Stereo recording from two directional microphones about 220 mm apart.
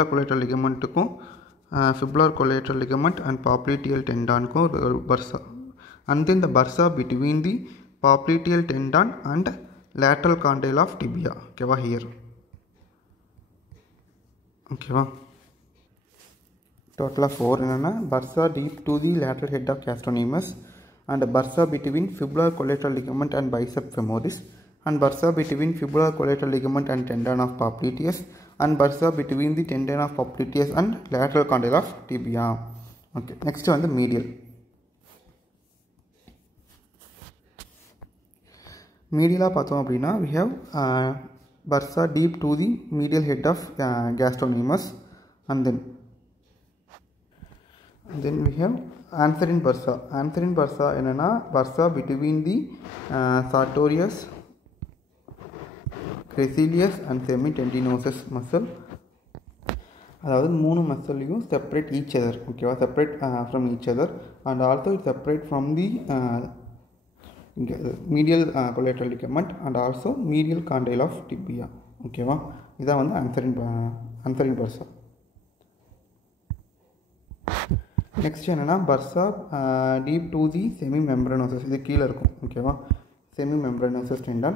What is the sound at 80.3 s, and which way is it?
Speech, 20° left (ahead or behind).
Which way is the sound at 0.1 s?
20° left (ahead or behind).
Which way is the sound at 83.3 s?
20° left (ahead or behind).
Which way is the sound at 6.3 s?
35° left (ahead or behind).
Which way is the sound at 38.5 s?
15° left (ahead or behind).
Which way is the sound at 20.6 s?
10° left (ahead or behind).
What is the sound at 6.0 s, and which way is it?
Speech, 20° left (ahead or behind).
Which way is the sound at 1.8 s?
20° left (ahead or behind).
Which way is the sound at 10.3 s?
35° left (ahead or behind).